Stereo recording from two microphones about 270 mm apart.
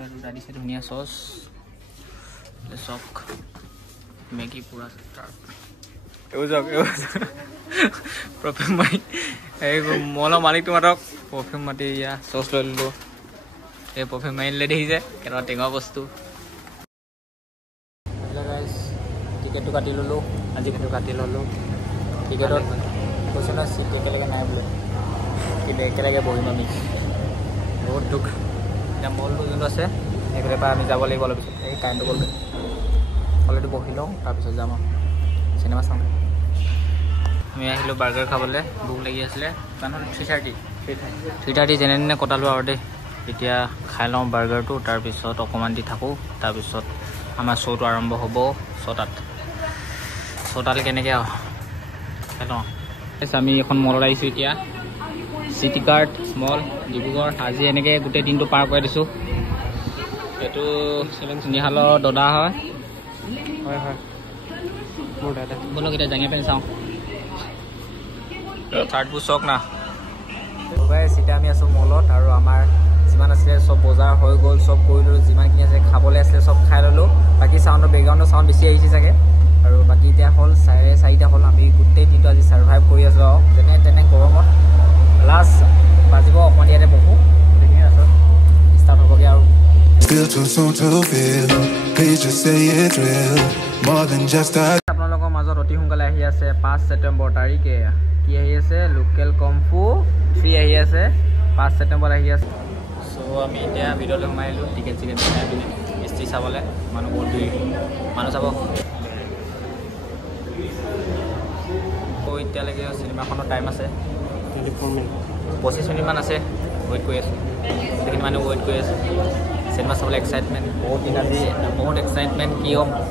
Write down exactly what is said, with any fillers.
উৰা দিছে ধুনীয়া চচ চক মেগি পুৰা এও যাওক এও পাৰফিউম মাৰি এই মলৰ মালিক তোমাক পাৰফিউম মাতি ইয়া চচ লৈ ল'লো এই পাৰফিউম মাৰিলে দেখিছে কেনেকুৱা টেঙা বস্তু টিকেটটো কাটি ল'লো আজি কিন্তু কাটি ল'লো টিকেটত কৈছে না চিট একেলগে নাই বোলে কিন্তু একেলগে বহিম আমি বহুত দুখ এতিয়া মলটো যোনটো আছে সেইফালৰ পৰা আমি যাব লাগিব অলপ পিছত এই কাৰেণ্টটো গ'ল অলৰেডি বহি লওঁ তাৰপিছত যাম আৰু চিনেমা চাওঁ আমি আহিলোঁ বাৰ্গাৰ খাবলৈ ভোক লাগি আছিলে কাৰণ থ্ৰী থাৰ্টি থ্ৰী থাৰ্টি যেনে তেনে কটালোঁ আৰু দেই এতিয়া খাই লওঁ বাৰ্গাৰটো তাৰপিছত অকণমান দি থাকোঁ তাৰপিছত আমাৰ শ্ব'টো আৰম্ভ হ'ব ছটাত ছটালৈ কেনেকৈ আৰু খাই লওঁ আমি এখন মলত আহিছোঁ এতিয়া চিটি কাৰ্ড মল ডিব্ৰুগড় আজি এনেকৈ গোটেই দিনটো পাৰ কৰি দিছোঁ এইটো নিহালৰ দাদা হয় হয় হয় মোৰ দাদা বলক এতিয়া জাঙিয়া পেন চাওঁ থাৰ্ডবোৰ চাওক না এতিয়া আমি আছোঁ মলত আৰু আমাৰ যিমান আছিলে চব বজাৰ হৈ গ'ল চব কৰিলোঁ যিমানখিনি আছে খাবলৈ আছিলে চব খাই ল'লোঁ বাকী চাউণ্ডৰ বেকগ্ৰাউণ্ডৰ চাউণ্ড বেছি আহিছে চাগে আৰু বাকী এতিয়া হ'ল চাৰে চাৰিটা হ'ল আমি গোটেই দিনটো আজি ছাৰ্ভাইভ কৰি আছোঁ আৰু যেনে তেনে গৰমত লাষ্ট বাজিব অকণমান ইয়াতে বহোঁ ষ্টাৰ্ট হ'বগৈ আৰু আপোনালোকৰ মাজত অতি সোনকালে আহি আছে পাঁচ ছেপ্টেম্বৰ তাৰিখে কি আহি আছে লোকেল কম্ফু থ্ৰী আহি আছে পাঁচ ছেপ্টেম্বৰ আহি আছে চ' আমি এতিয়া ভিডিঅ'লৈ সোমাই আহিলোঁ টিকেট চিকেট চাই পিনে হিষ্ট্ৰী চাবলৈ মানুহ বহুত ভিৰ মানুহ চাব ত' এতিয়ালৈকে চিনেমাখনৰ টাইম আছে টুৱেণ্টি ফ'ৰ মিনিট পঁচিছ মিনিটমান আছে ৱেইট কৰি আছোঁ সেইখিনি মানুহ ৱেইট কৰি আছে চিনেমা চাবলৈ এক্সাইটমেণ্ট বহুত দিন আজি বহুত এক্সাইটমেণ্ট কি হ'ম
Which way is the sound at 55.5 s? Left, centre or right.
Centre.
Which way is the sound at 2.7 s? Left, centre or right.
Centre.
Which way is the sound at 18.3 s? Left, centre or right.
Centre.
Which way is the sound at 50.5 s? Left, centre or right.
Centre.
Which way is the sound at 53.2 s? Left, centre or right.
Centre.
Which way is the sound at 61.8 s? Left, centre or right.
Right.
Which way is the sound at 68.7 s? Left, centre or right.
Centre.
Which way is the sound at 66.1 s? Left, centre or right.
Centre.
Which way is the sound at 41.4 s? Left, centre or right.
Centre.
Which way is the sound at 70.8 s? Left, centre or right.
Centre.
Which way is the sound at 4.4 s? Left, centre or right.
Centre.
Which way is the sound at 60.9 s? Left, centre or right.
Centre.